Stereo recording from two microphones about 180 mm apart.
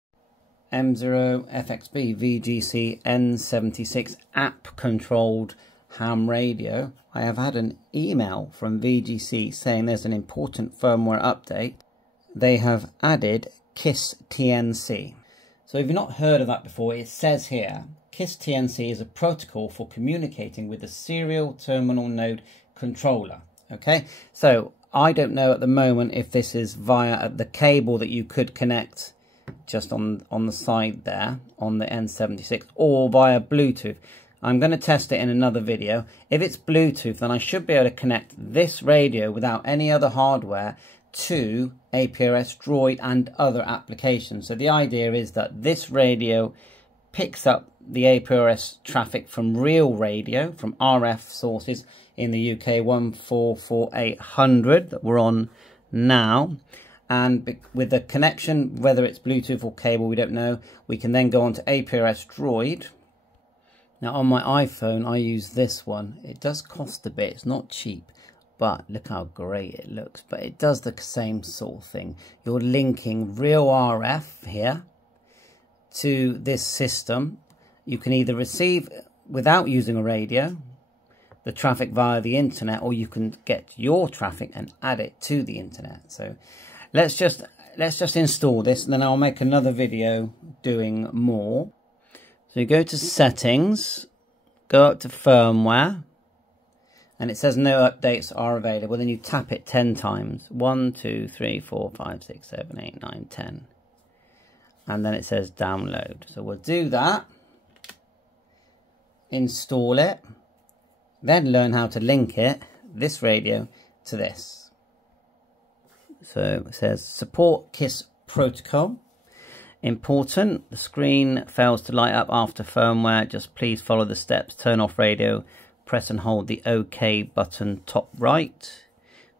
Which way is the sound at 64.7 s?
20° left (ahead or behind).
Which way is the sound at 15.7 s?
35° left (ahead or behind).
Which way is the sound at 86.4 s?
15° left (ahead or behind).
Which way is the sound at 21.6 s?
40° left (ahead or behind).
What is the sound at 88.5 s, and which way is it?
Speech, 25° left (ahead or behind).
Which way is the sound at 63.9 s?
10° left (ahead or behind).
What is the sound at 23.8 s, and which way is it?
Speech, 20° left (ahead or behind).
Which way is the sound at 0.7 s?
15° left (ahead or behind).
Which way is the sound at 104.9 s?
15° left (ahead or behind).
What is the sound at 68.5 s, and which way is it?
Speech, 15° left (ahead or behind).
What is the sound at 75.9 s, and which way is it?
Speech, 15° left (ahead or behind).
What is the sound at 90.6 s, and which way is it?
Speech, 20° left (ahead or behind).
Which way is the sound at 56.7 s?
15° left (ahead or behind).